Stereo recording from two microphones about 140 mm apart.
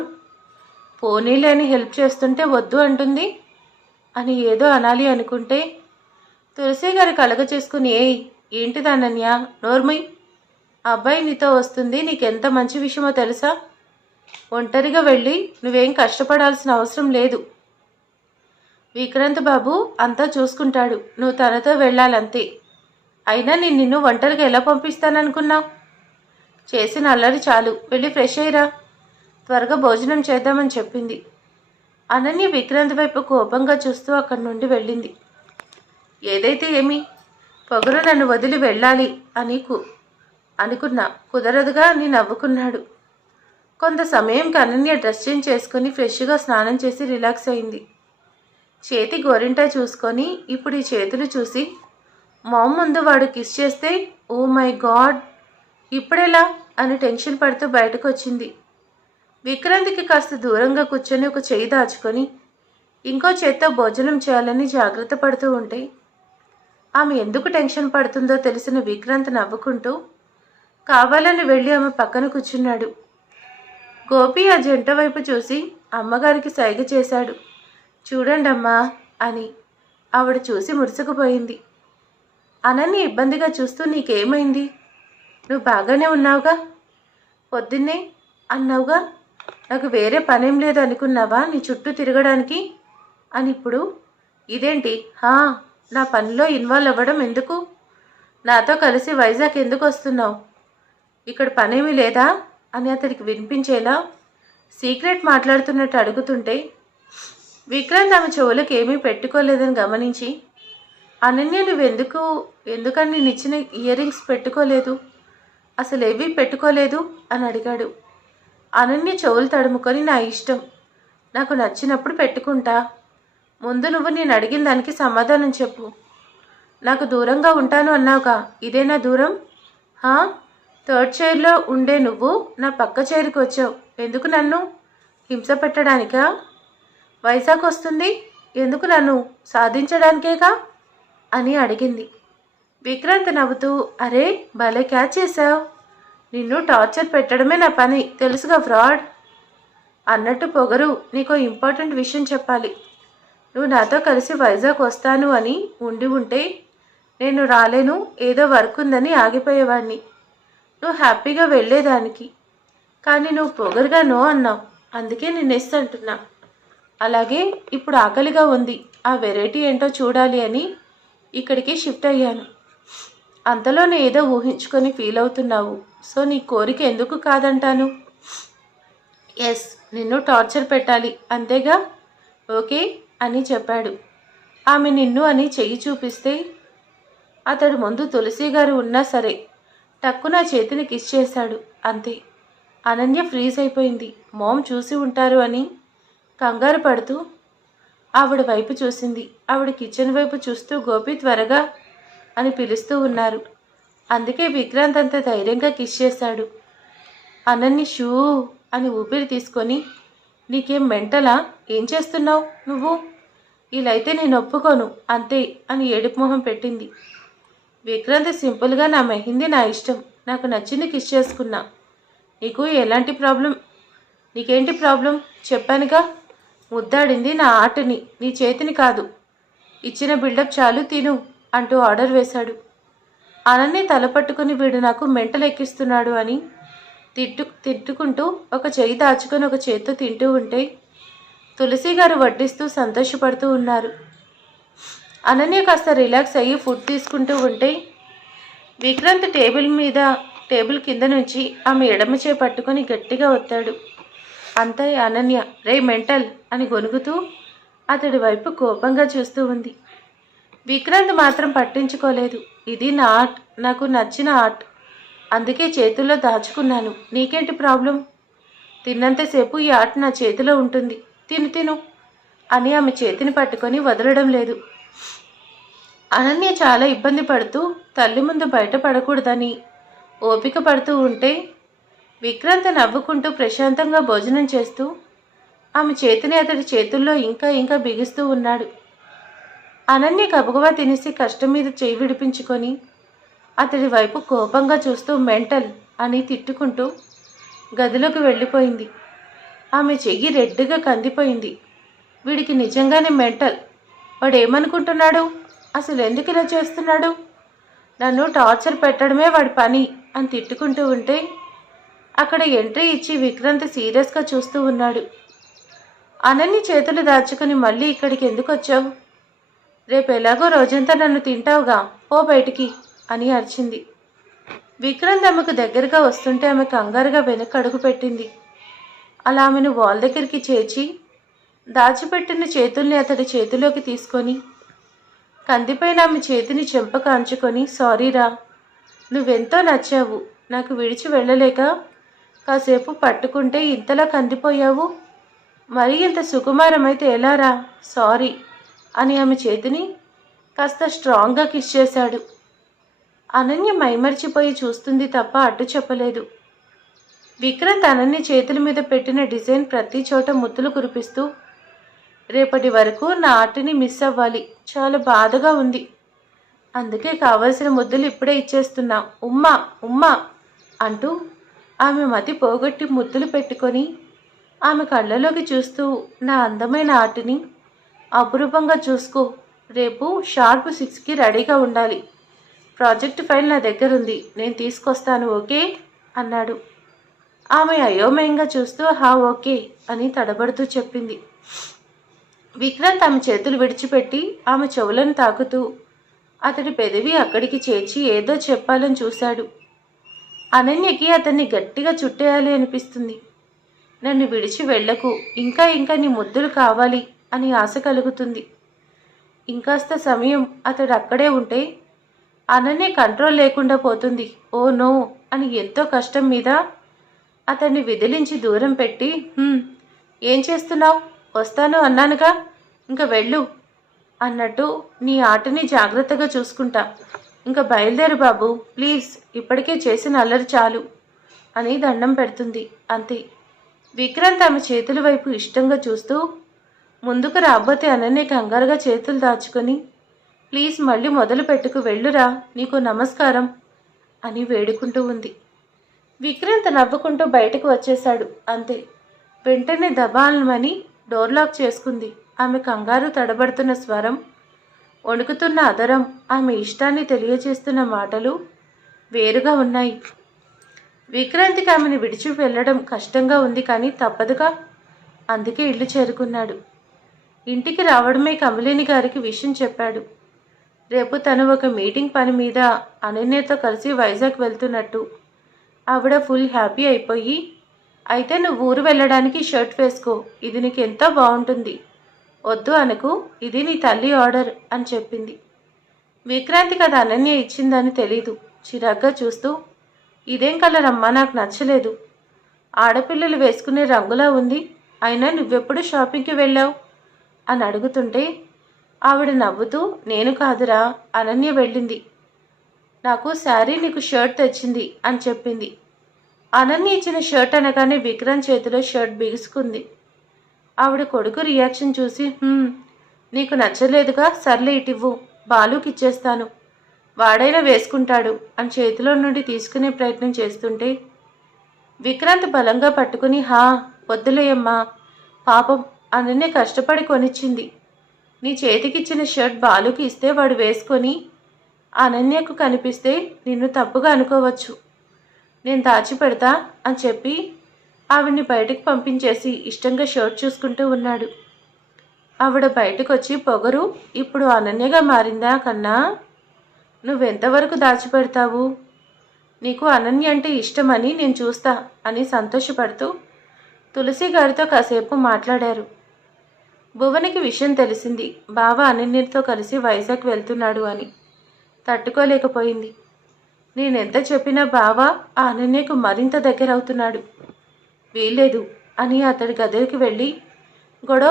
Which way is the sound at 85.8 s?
15° left (ahead or behind).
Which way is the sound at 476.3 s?
15° left (ahead or behind).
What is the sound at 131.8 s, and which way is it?
A woman's voice, 15° left (ahead or behind).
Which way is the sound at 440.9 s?
20° left (ahead or behind).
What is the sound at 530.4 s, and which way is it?
A woman's voice, 15° left (ahead or behind).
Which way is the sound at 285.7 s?
20° left (ahead or behind).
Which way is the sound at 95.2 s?
10° left (ahead or behind).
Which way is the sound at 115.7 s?
20° left (ahead or behind).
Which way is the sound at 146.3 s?
10° left (ahead or behind).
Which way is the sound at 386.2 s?
15° left (ahead or behind).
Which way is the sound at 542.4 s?
15° left (ahead or behind).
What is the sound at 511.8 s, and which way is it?
Speech, centre (ahead or behind).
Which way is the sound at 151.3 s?
15° left (ahead or behind).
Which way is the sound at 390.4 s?
20° left (ahead or behind).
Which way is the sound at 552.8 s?
5° left (ahead or behind).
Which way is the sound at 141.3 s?
15° left (ahead or behind).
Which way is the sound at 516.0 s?
15° left (ahead or behind).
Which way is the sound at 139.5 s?
15° left (ahead or behind).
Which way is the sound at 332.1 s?
15° left (ahead or behind).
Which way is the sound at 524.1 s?
15° left (ahead or behind).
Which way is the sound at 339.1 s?
15° left (ahead or behind).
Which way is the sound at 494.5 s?
15° left (ahead or behind).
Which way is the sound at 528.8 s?
15° left (ahead or behind).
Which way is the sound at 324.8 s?
15° left (ahead or behind).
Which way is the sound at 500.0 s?
15° left (ahead or behind).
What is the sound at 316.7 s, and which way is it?
A woman's voice, 10° left (ahead or behind).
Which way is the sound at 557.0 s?
15° left (ahead or behind).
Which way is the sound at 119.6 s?
15° left (ahead or behind).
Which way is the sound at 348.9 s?
15° left (ahead or behind).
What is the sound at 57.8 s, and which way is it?
A woman's voice, 20° left (ahead or behind).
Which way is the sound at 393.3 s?
20° left (ahead or behind).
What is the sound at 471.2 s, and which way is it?
Speech, 15° left (ahead or behind).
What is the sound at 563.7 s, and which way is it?
A woman's voice, 20° left (ahead or behind).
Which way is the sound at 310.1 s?
15° left (ahead or behind).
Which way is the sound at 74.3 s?
15° left (ahead or behind).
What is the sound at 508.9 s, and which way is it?
Speech, centre (ahead or behind).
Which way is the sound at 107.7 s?
15° left (ahead or behind).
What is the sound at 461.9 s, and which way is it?
Speech, 15° left (ahead or behind).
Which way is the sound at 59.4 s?
15° left (ahead or behind).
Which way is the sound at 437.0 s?
15° left (ahead or behind).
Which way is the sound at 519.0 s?
15° left (ahead or behind).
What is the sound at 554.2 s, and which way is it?
A woman's voice, 15° left (ahead or behind).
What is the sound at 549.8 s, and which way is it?
A woman's voice, 15° left (ahead or behind).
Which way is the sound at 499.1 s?
15° left (ahead or behind).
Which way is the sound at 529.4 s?
5° left (ahead or behind).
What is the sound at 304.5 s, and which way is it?
A woman's voice, 20° left (ahead or behind).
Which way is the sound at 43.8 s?
20° left (ahead or behind).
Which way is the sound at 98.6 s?
15° left (ahead or behind).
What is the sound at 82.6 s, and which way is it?
A woman's voice, 15° left (ahead or behind).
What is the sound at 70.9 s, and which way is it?
A woman's voice, 5° left (ahead or behind).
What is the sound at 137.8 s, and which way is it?
A woman's voice, 15° left (ahead or behind).